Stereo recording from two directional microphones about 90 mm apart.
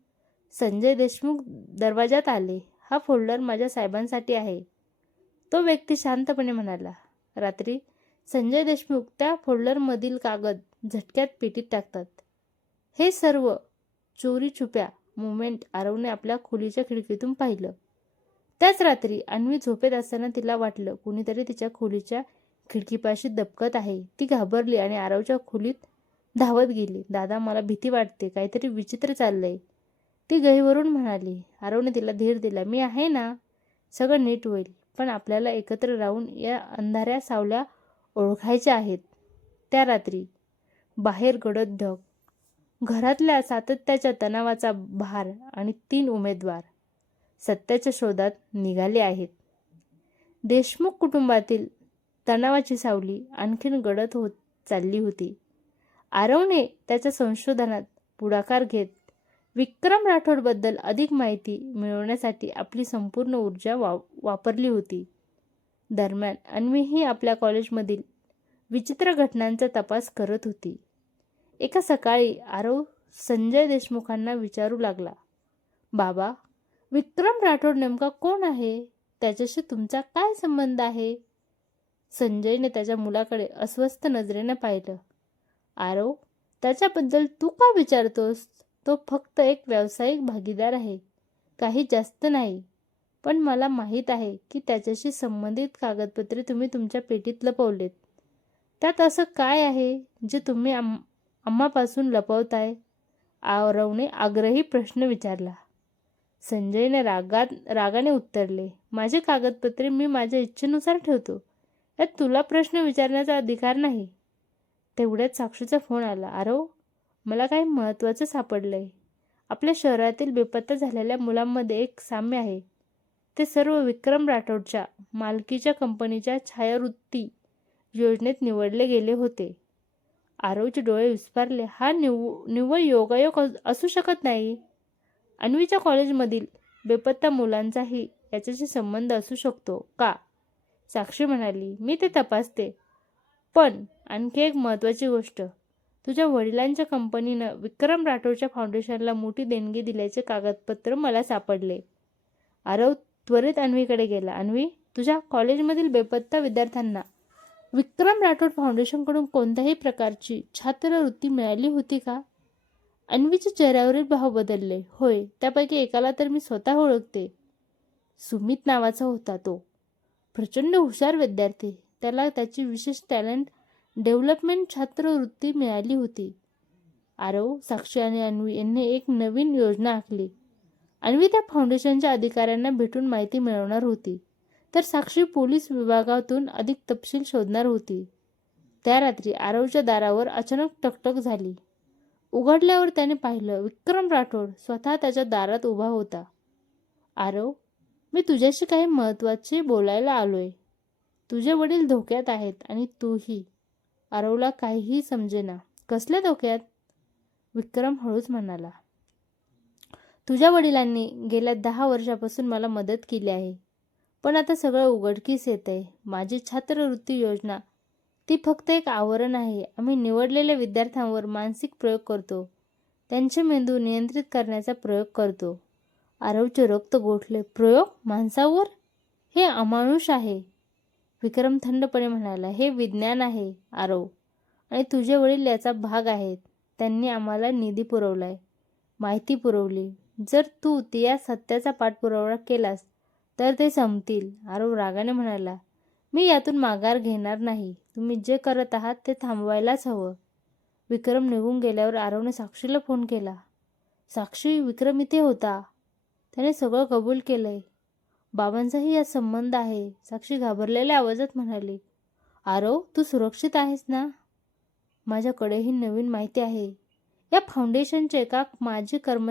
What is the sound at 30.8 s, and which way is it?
Speech, 15° left (ahead or behind).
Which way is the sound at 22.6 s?
35° left (ahead or behind).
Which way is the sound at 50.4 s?
30° left (ahead or behind).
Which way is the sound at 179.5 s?
45° left (ahead or behind).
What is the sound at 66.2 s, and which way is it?
A woman's voice, 25° left (ahead or behind).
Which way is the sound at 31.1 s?
35° left (ahead or behind).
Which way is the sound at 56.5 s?
30° left (ahead or behind).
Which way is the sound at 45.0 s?
30° left (ahead or behind).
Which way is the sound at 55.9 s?
30° left (ahead or behind).